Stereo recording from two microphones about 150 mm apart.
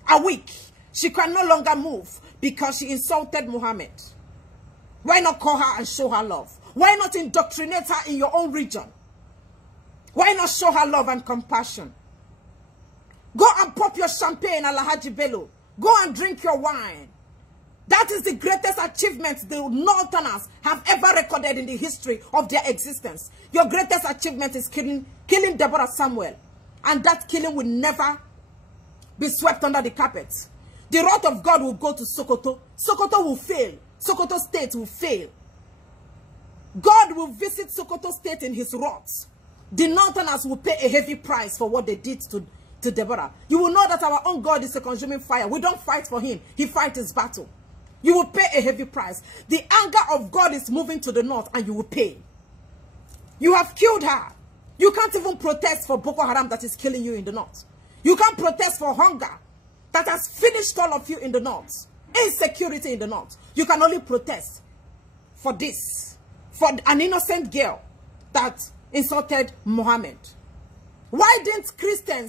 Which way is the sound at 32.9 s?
20° left (ahead or behind).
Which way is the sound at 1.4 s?
20° left (ahead or behind).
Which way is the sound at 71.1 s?
25° left (ahead or behind).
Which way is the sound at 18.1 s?
25° left (ahead or behind).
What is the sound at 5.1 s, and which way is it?
Speech, 25° left (ahead or behind).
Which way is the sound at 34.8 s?
25° left (ahead or behind).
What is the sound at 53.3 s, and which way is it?
Speech, 25° left (ahead or behind).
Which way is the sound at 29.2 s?
20° left (ahead or behind).